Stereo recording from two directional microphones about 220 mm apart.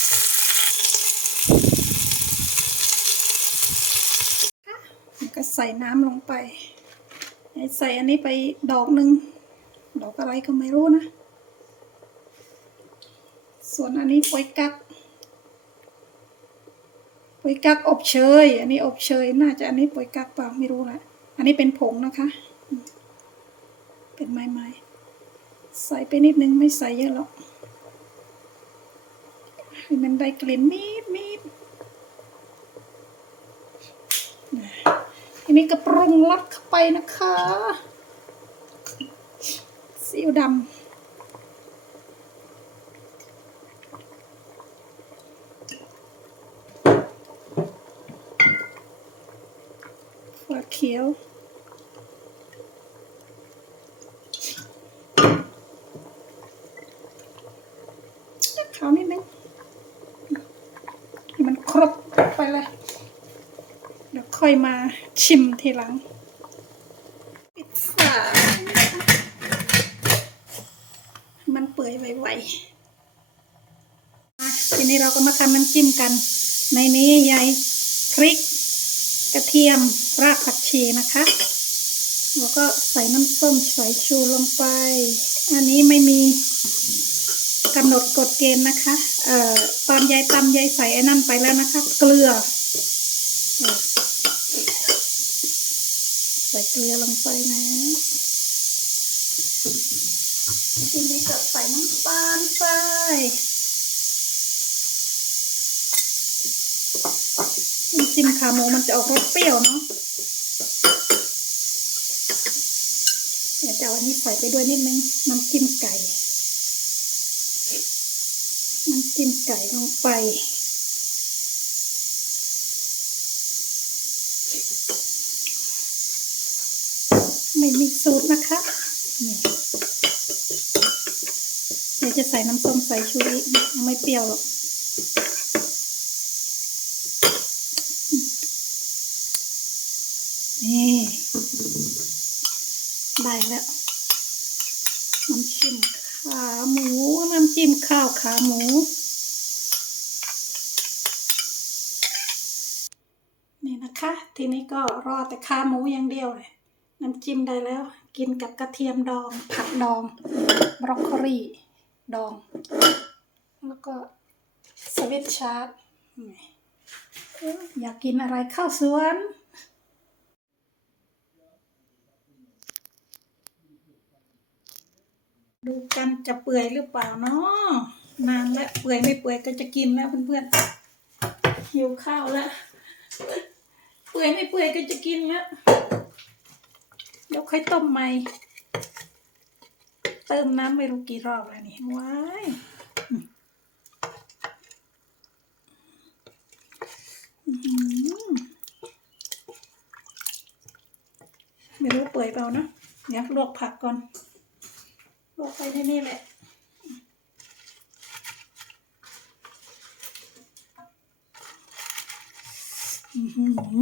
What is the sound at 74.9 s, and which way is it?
Speech, 45° right (ahead or behind).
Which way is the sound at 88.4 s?
45° right (ahead or behind).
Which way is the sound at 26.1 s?
40° right (ahead or behind).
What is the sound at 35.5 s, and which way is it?
A woman's voice, 35° right (ahead or behind).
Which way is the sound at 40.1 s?
40° right (ahead or behind).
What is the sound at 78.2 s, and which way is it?
Speech, 40° right (ahead or behind).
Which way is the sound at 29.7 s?
40° right (ahead or behind).